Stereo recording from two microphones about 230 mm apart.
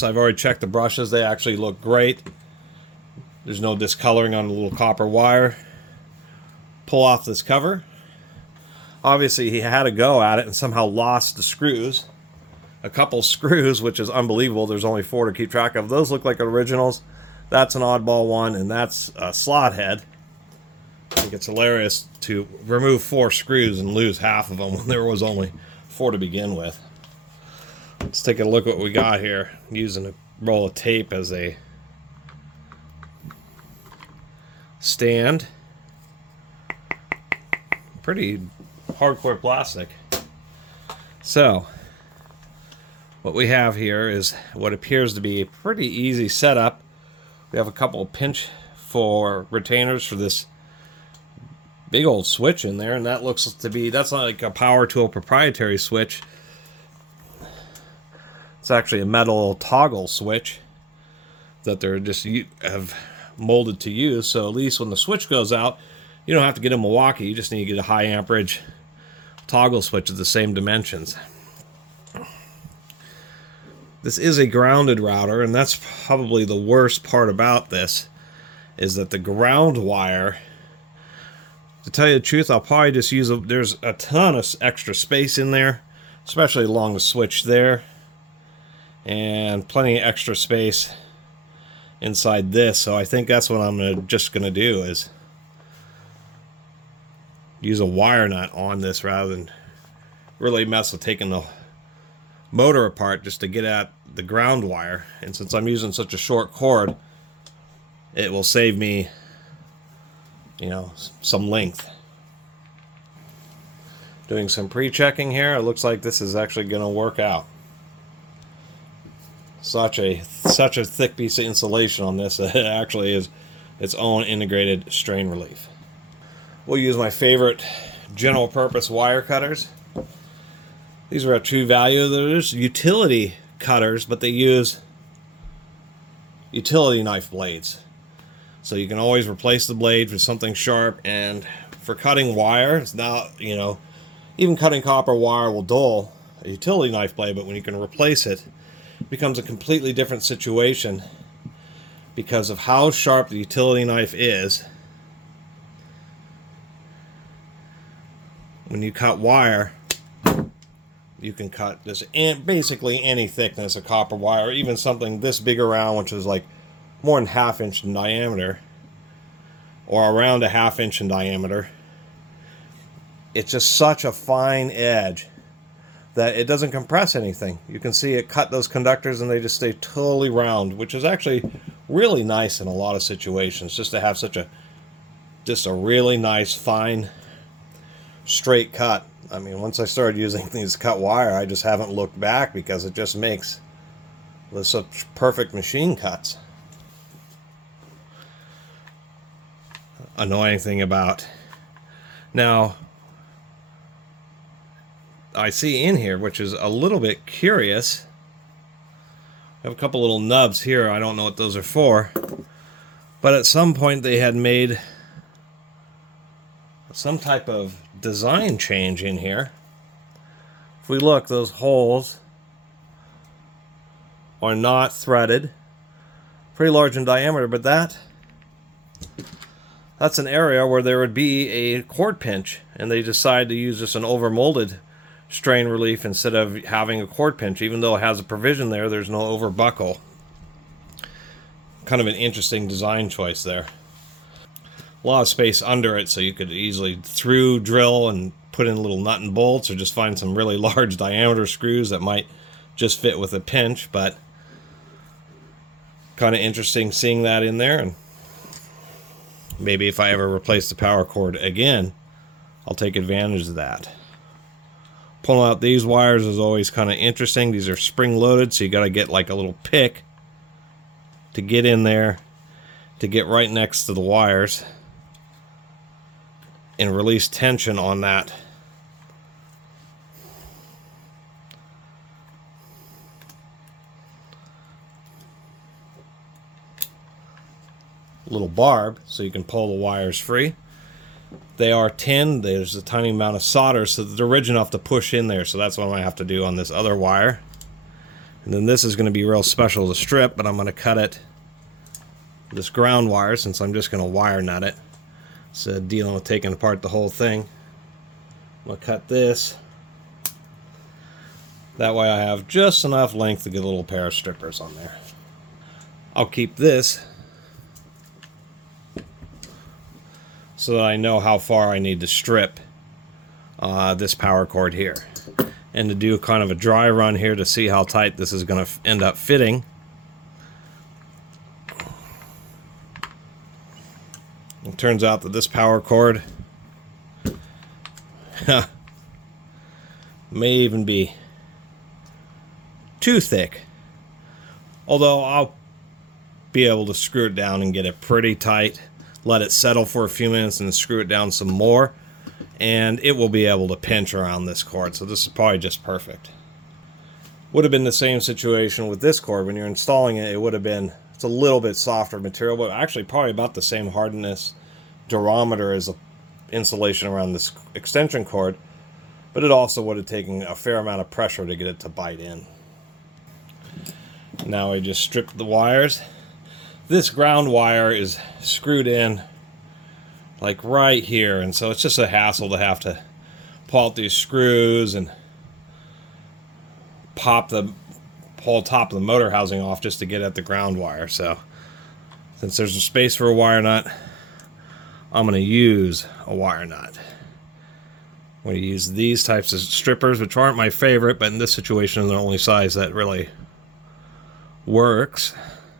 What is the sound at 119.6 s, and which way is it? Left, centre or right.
Speech, centre.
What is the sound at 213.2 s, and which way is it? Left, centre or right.
Speech, right.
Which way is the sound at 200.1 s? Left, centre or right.
Right.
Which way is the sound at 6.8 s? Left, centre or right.
Right.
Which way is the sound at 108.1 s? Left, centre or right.
Right.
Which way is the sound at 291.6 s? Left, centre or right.
Right.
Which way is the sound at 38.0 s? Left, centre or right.
Right.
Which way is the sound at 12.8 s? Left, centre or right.
Right.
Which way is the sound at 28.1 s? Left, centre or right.
Right.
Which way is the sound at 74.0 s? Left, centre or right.
Right.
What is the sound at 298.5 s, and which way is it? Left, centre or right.
Speech, right.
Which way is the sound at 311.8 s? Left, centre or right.
Right.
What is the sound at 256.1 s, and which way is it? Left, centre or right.
Speech, right.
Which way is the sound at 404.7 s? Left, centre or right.
Right.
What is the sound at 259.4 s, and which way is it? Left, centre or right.
Speech, right.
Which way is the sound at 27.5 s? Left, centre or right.
Right.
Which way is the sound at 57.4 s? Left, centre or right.
Right.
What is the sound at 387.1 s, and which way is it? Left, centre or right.
Speech, right.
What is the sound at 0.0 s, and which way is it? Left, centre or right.
Speech, right.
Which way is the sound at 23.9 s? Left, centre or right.
Right.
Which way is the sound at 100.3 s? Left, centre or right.
Right.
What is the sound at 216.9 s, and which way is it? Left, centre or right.
Speech, right.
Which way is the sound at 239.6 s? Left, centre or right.
Right.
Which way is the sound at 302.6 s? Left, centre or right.
Right.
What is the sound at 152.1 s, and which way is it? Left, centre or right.
Speech, right.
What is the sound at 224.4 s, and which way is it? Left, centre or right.
Speech, right.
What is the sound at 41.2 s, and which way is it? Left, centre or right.
Speech, right.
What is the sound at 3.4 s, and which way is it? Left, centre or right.
Speech, right.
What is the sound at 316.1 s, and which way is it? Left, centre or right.
Speech, right.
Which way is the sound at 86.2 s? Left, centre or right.
Right.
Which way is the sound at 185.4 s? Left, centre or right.
Right.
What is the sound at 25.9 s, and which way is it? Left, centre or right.
Speech, right.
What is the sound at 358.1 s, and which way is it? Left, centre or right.
Speech, right.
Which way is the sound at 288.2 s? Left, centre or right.
Centre.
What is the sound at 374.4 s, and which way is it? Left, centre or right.
Speech, right.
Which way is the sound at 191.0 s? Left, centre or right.
Centre.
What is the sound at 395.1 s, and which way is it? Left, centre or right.
Speech, right.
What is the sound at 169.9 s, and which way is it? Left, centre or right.
Speech, right.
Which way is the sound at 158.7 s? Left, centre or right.
Right.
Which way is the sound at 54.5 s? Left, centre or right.
Right.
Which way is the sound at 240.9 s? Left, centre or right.
Right.